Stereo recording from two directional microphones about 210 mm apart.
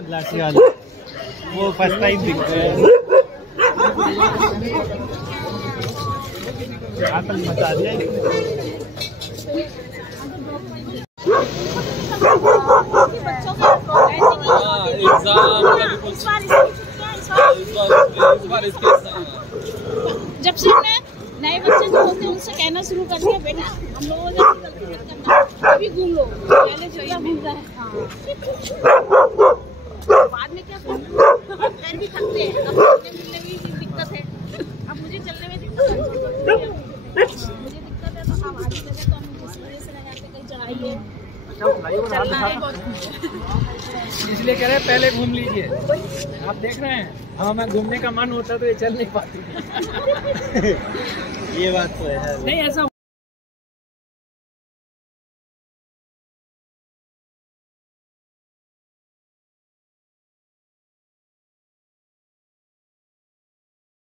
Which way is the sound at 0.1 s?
30° left (ahead or behind).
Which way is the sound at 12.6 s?
15° right (ahead or behind).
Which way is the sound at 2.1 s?
35° right (ahead or behind).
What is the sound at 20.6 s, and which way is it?
Speech, 45° right (ahead or behind).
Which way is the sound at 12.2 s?
30° right (ahead or behind).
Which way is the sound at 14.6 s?
30° right (ahead or behind).